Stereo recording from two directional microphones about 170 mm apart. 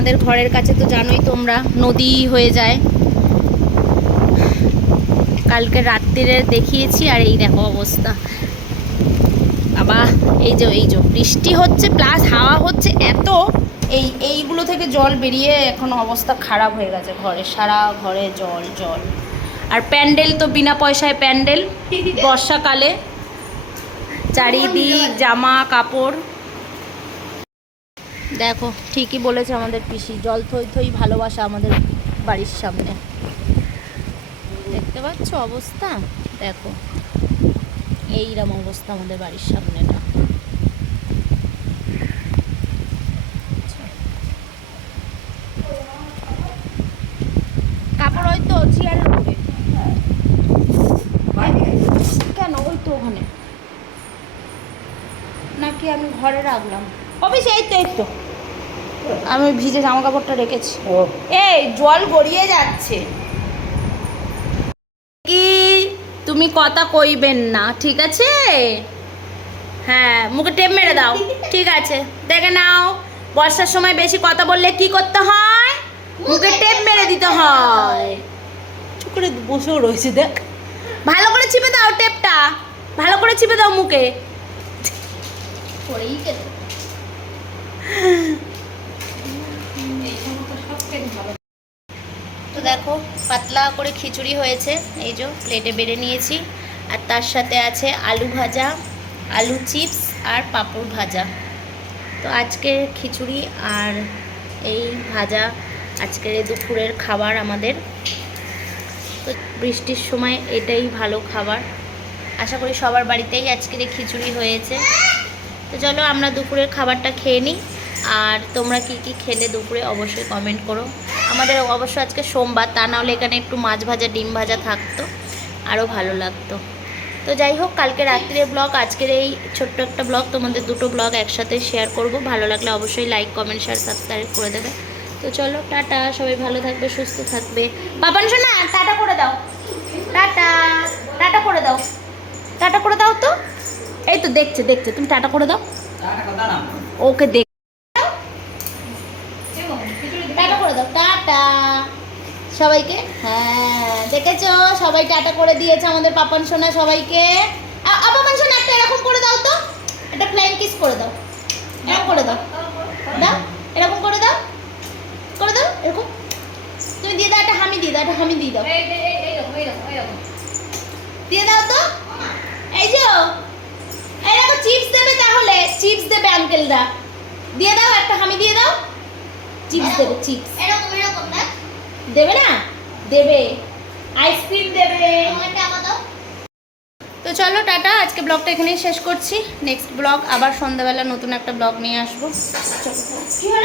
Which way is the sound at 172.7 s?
35° left (ahead or behind).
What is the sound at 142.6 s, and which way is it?
Speech, 5° left (ahead or behind).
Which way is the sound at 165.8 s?
35° left (ahead or behind).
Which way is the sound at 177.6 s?
30° left (ahead or behind).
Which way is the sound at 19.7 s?
5° right (ahead or behind).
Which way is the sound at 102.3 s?
5° right (ahead or behind).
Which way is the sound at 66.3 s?
25° right (ahead or behind).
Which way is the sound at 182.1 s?
35° left (ahead or behind).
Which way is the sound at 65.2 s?
15° right (ahead or behind).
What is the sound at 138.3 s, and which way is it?
Speech, 20° left (ahead or behind).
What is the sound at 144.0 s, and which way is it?
A woman's voice, 20° right (ahead or behind).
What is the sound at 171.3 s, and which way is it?
A woman's voice, 35° left (ahead or behind).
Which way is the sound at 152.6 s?
30° left (ahead or behind).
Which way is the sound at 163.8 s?
30° left (ahead or behind).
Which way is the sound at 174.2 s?
35° left (ahead or behind).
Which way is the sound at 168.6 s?
35° left (ahead or behind).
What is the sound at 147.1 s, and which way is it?
Speech, centre (ahead or behind).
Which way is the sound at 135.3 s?
25° right (ahead or behind).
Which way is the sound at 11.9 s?
10° left (ahead or behind).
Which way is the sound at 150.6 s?
35° left (ahead or behind).